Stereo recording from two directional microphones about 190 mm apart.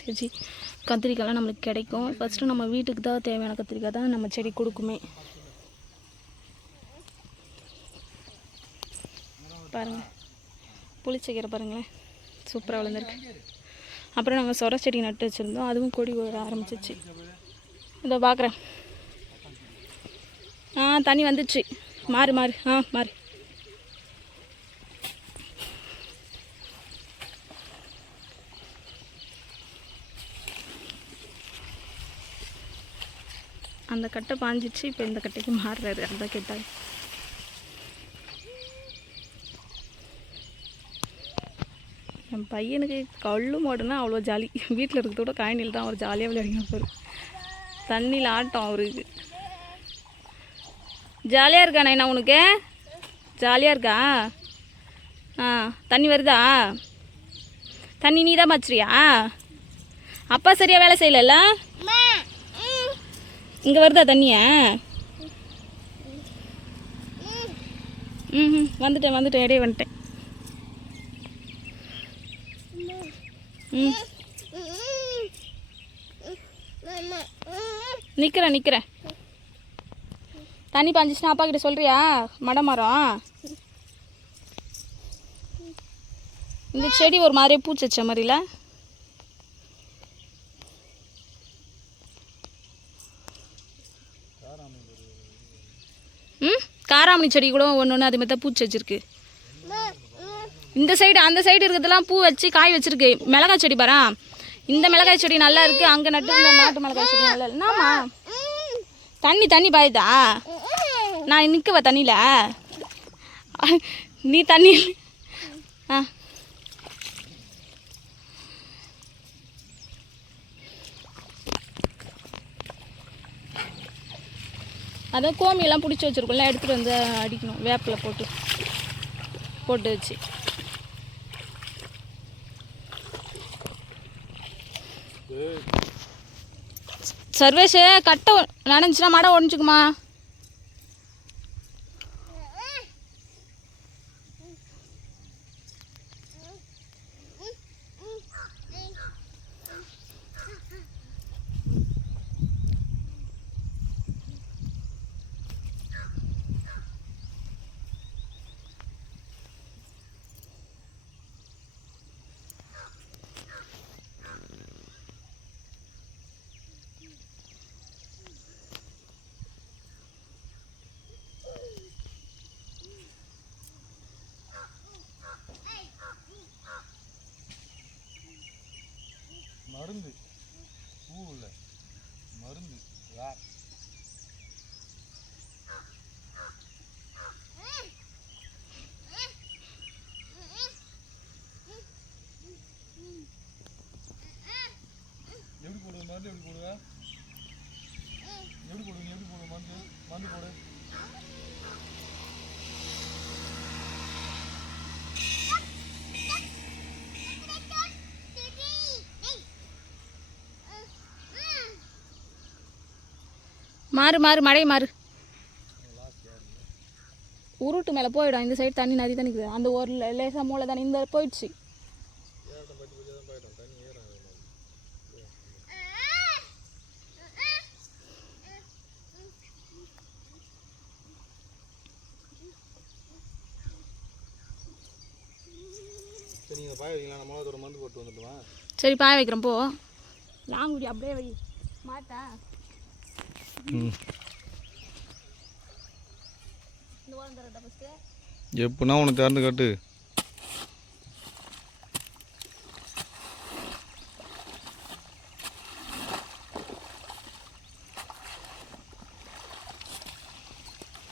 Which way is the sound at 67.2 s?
40° right (ahead or behind).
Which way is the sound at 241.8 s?
5° left (ahead or behind).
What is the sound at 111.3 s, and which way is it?
Speech, 5° right (ahead or behind).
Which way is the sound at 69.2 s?
20° right (ahead or behind).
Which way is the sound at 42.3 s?
Centre (ahead or behind).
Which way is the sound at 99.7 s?
10° left (ahead or behind).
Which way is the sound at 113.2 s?
Centre (ahead or behind).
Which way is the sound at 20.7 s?
35° right (ahead or behind).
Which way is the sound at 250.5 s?
20° right (ahead or behind).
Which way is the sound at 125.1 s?
25° right (ahead or behind).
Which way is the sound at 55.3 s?
10° right (ahead or behind).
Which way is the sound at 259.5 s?
25° right (ahead or behind).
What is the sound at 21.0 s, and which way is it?
Speech, 20° right (ahead or behind).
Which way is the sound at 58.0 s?
15° right (ahead or behind).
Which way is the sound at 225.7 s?
55° left (ahead or behind).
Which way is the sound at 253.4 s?
20° right (ahead or behind).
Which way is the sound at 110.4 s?
25° left (ahead or behind).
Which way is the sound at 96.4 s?
5° right (ahead or behind).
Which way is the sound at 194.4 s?
60° left (ahead or behind).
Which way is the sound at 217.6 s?
20° right (ahead or behind).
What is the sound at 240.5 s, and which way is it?
A man's voice, 35° right (ahead or behind).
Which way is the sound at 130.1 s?
Centre (ahead or behind).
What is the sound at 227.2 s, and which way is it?
Children playing, 55° left (ahead or behind).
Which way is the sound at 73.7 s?
30° right (ahead or behind).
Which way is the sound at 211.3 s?
55° left (ahead or behind).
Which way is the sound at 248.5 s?
Centre (ahead or behind).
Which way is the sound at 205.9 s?
30° right (ahead or behind).